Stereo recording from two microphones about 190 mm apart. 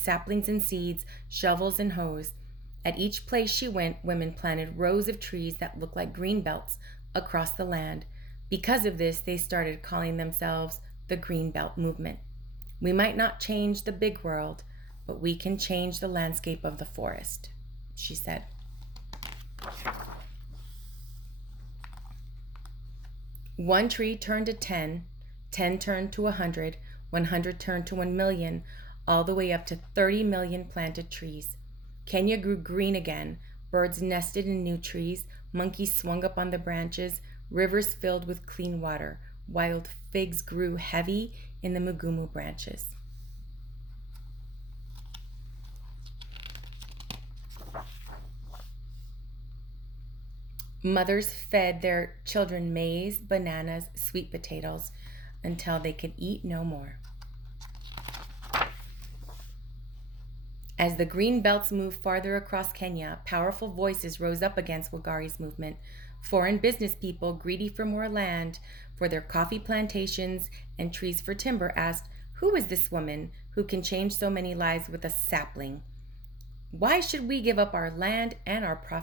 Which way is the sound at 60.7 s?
55° right (ahead or behind).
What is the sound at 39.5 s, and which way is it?
Speech, 50° right (ahead or behind).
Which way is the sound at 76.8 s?
55° right (ahead or behind).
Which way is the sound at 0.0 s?
55° right (ahead or behind).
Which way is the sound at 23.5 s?
50° right (ahead or behind).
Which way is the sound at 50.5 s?
50° right (ahead or behind).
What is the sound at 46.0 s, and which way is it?
Tearing, 25° right (ahead or behind).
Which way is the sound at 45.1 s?
30° right (ahead or behind).